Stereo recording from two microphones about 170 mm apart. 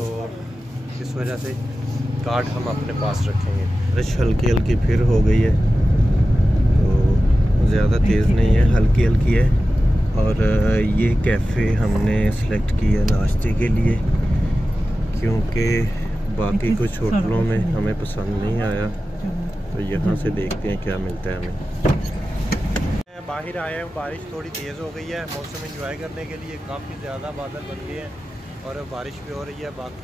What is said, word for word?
तो इस वजह से कार्ड हम अपने पास रखेंगे। बारिश हल्की हल्की फिर हो गई है, तो ज़्यादा तेज़ नहीं है, हल्की हल्की है। और ये कैफ़े हमने सेलेक्ट किया नाश्ते के लिए, क्योंकि बाकी कुछ होटलों में हमें पसंद नहीं आया। तो यहाँ से देखते हैं क्या मिलता है हमें। बाहर आए हूँ, बारिश थोड़ी तेज़ हो गई है, मौसम एंजॉय करने के लिए काफ़ी ज़्यादा बादल बन गए हैं और बारिश भी हो रही है। बाकी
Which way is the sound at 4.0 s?
Centre (ahead or behind).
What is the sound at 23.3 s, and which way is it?
Speech, 5° left (ahead or behind).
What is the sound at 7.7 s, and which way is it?
Speech, 5° left (ahead or behind).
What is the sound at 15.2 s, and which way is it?
Speech, 20° left (ahead or behind).